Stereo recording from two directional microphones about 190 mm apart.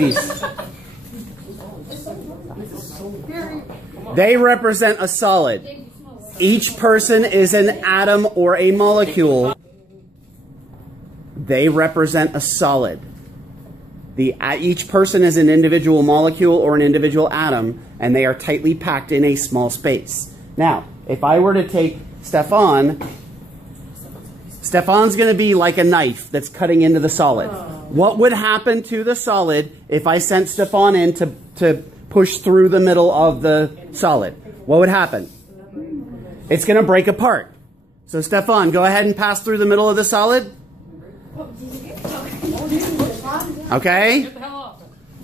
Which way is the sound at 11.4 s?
15° right (ahead or behind).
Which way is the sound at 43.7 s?
5° right (ahead or behind).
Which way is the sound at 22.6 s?
10° right (ahead or behind).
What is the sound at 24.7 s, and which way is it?
A woman's voice, 10° right (ahead or behind).